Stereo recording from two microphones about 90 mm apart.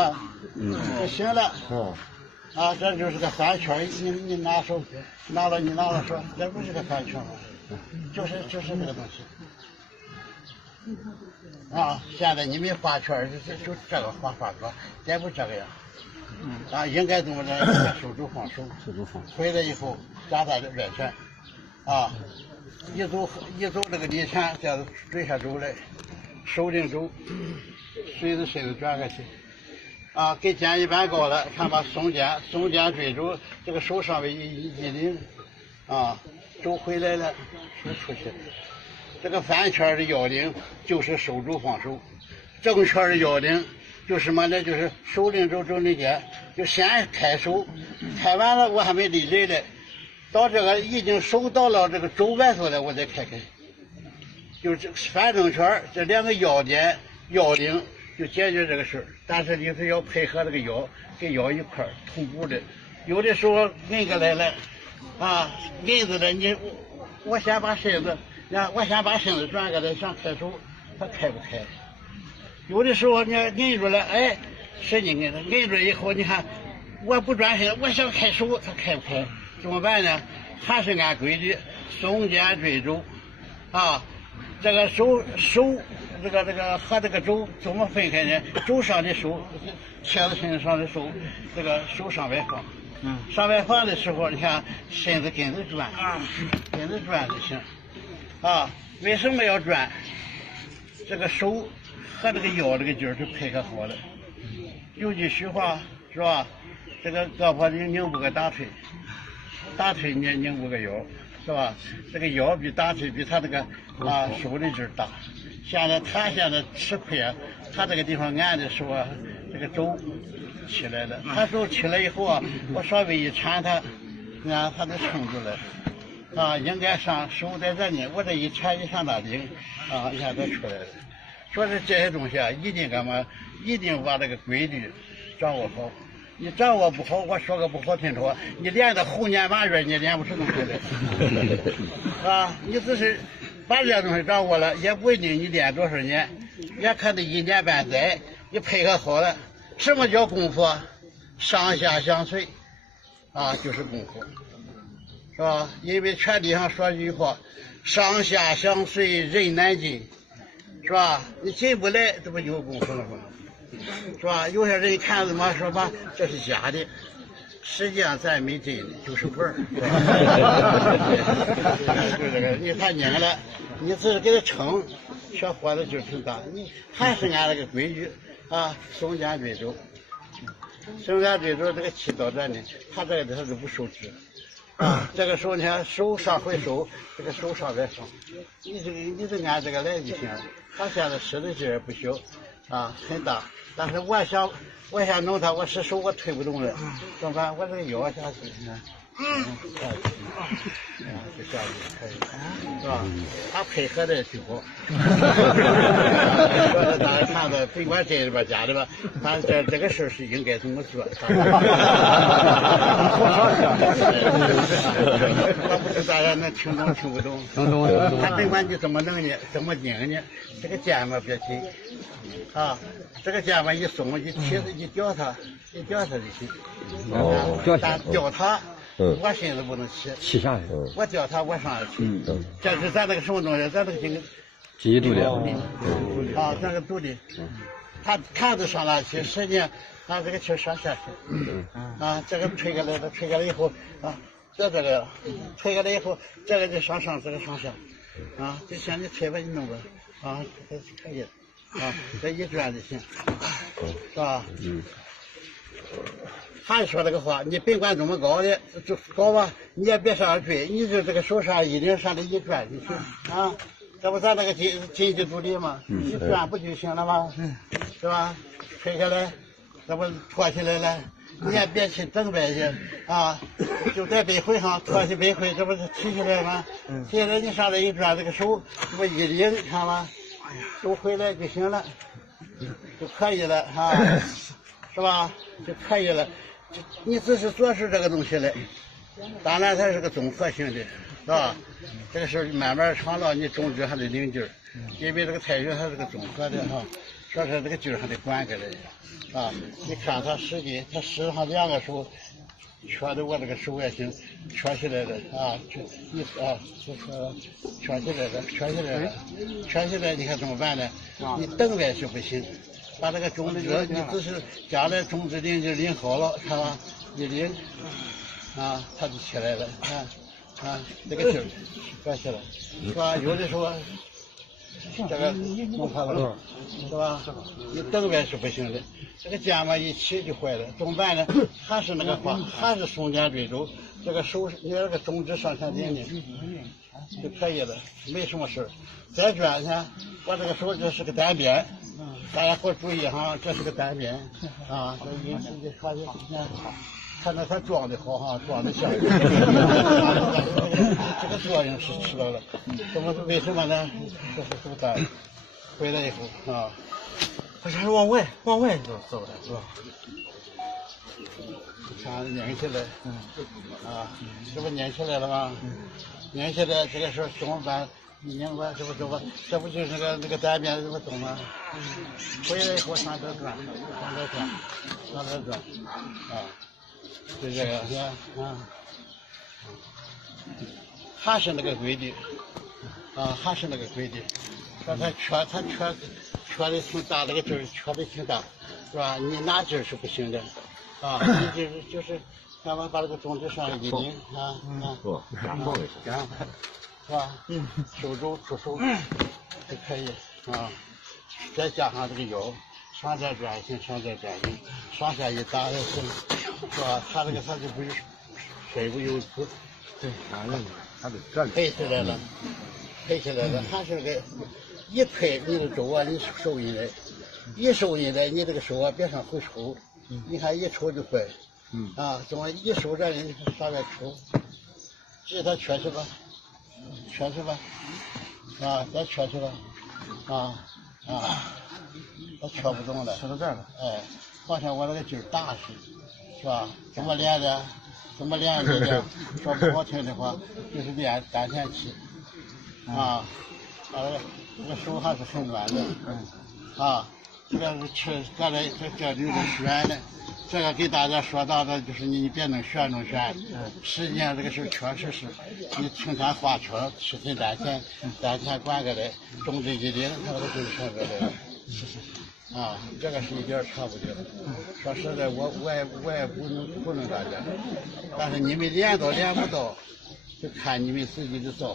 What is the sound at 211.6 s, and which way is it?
Speech, 5° right (ahead or behind).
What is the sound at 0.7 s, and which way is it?
A man's voice, centre (ahead or behind).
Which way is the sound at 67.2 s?
25° right (ahead or behind).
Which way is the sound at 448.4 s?
5° right (ahead or behind).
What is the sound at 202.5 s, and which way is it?
Speech, centre (ahead or behind).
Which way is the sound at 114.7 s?
15° right (ahead or behind).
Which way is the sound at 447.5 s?
15° right (ahead or behind).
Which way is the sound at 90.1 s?
Centre (ahead or behind).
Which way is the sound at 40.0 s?
5° right (ahead or behind).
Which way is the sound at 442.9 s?
10° right (ahead or behind).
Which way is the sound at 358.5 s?
30° right (ahead or behind).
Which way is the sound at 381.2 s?
15° right (ahead or behind).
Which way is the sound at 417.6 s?
35° right (ahead or behind).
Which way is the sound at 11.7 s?
Centre (ahead or behind).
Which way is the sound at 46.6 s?
35° right (ahead or behind).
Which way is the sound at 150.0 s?
5° right (ahead or behind).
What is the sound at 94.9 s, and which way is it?
A man's voice, 40° right (ahead or behind).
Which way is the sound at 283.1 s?
20° right (ahead or behind).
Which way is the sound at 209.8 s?
25° right (ahead or behind).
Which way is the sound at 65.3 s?
Centre (ahead or behind).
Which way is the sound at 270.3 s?
25° right (ahead or behind).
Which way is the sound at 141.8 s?
25° right (ahead or behind).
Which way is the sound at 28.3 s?
15° right (ahead or behind).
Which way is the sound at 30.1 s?
20° right (ahead or behind).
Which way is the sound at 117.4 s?
Centre (ahead or behind).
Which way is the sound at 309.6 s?
15° right (ahead or behind).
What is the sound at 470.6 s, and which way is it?
Speech, 20° right (ahead or behind).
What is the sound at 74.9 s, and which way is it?
A man's voice, 20° right (ahead or behind).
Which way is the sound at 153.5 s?
35° right (ahead or behind).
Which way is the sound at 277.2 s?
25° right (ahead or behind).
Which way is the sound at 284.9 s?
20° right (ahead or behind).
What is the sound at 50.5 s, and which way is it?
A man's voice, centre (ahead or behind).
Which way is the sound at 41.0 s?
30° right (ahead or behind).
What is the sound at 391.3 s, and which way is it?
Speech, 5° right (ahead or behind).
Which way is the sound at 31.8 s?
Centre (ahead or behind).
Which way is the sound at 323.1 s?
20° right (ahead or behind).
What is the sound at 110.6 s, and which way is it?
A man's voice, 10° right (ahead or behind).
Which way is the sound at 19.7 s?
Centre (ahead or behind).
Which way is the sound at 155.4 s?
5° right (ahead or behind).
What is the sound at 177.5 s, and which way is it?
A man's voice, 35° right (ahead or behind).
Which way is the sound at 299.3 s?
5° right (ahead or behind).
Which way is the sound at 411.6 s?
10° right (ahead or behind).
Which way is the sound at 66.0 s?
15° right (ahead or behind).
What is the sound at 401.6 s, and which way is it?
Speech, 15° right (ahead or behind).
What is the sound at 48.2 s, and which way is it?
A man's voice, 35° right (ahead or behind).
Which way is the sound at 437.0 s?
25° right (ahead or behind).